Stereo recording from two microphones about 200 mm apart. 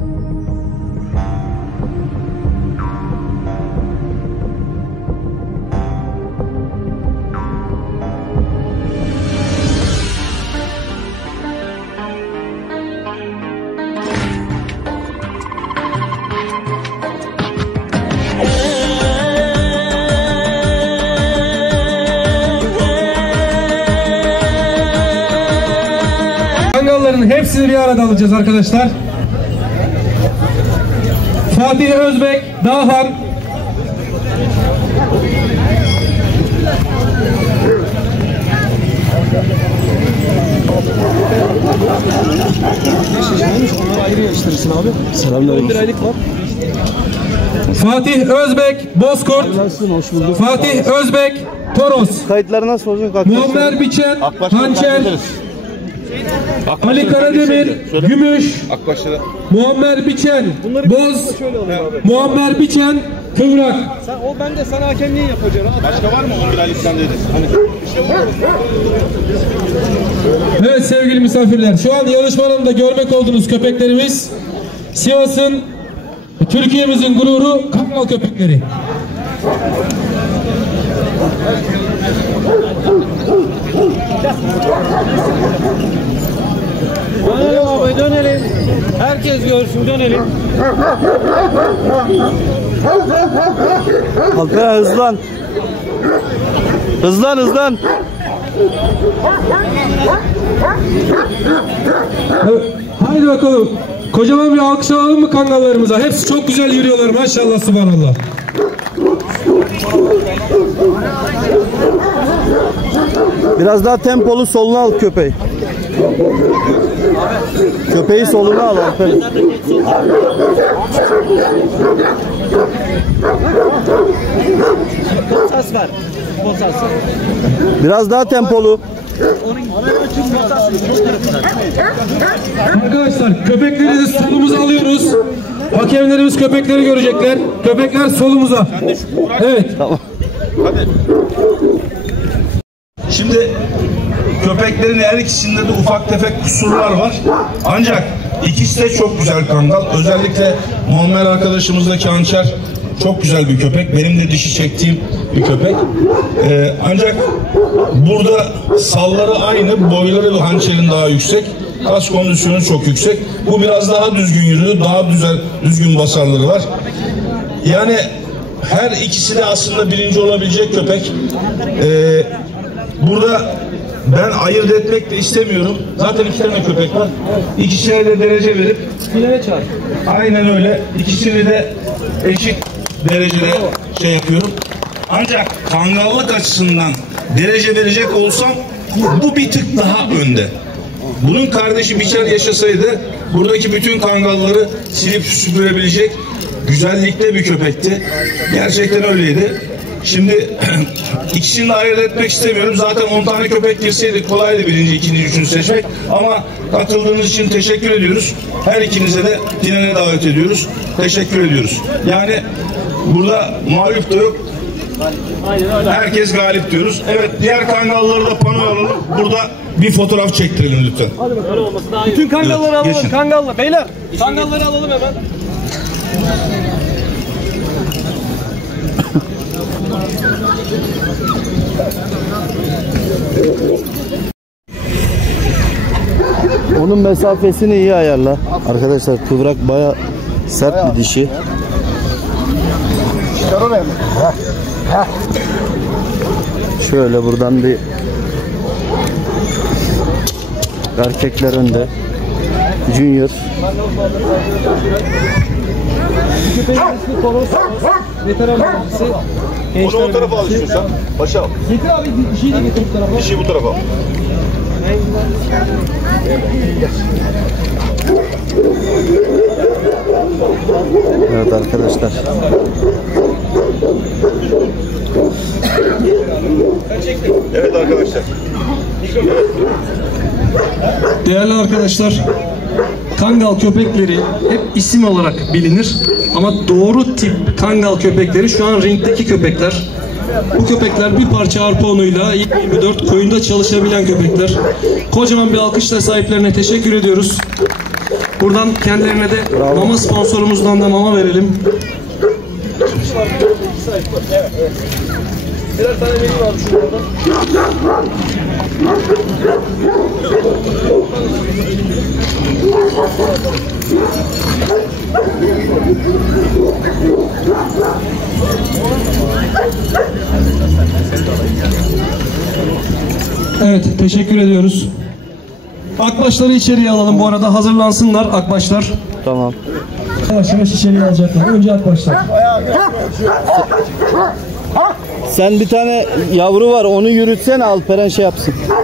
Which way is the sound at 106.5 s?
50° left (ahead or behind).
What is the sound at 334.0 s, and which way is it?
Bow-wow, 55° left (ahead or behind).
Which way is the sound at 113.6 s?
15° right (ahead or behind).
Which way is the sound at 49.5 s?
50° left (ahead or behind).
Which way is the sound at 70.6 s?
55° left (ahead or behind).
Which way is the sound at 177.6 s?
40° right (ahead or behind).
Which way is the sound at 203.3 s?
60° right (ahead or behind).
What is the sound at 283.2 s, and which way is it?
A man's voice, 35° left (ahead or behind).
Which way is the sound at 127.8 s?
15° right (ahead or behind).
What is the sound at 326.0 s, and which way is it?
A man's voice, 25° left (ahead or behind).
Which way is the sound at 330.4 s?
45° right (ahead or behind).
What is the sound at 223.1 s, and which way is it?
Speech, 5° left (ahead or behind).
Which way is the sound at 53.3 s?
55° right (ahead or behind).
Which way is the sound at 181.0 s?
45° right (ahead or behind).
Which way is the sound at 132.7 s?
60° left (ahead or behind).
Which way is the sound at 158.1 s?
40° right (ahead or behind).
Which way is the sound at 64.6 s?
30° left (ahead or behind).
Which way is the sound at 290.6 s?
20° left (ahead or behind).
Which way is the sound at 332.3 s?
35° right (ahead or behind).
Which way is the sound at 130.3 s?
55° left (ahead or behind).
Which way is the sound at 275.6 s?
45° right (ahead or behind).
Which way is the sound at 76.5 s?
35° left (ahead or behind).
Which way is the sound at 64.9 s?
50° left (ahead or behind).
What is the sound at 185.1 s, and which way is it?
A man's voice, 45° right (ahead or behind).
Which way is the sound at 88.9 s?
25° left (ahead or behind).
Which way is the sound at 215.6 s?
55° right (ahead or behind).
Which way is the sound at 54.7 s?
30° right (ahead or behind).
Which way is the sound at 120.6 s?
40° right (ahead or behind).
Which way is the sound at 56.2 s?
45° right (ahead or behind).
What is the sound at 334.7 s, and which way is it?
Speech, 35° right (ahead or behind).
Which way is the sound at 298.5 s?
10° left (ahead or behind).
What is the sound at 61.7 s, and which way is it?
A man's voice, 45° right (ahead or behind).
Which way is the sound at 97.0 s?
5° right (ahead or behind).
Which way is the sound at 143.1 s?
20° right (ahead or behind).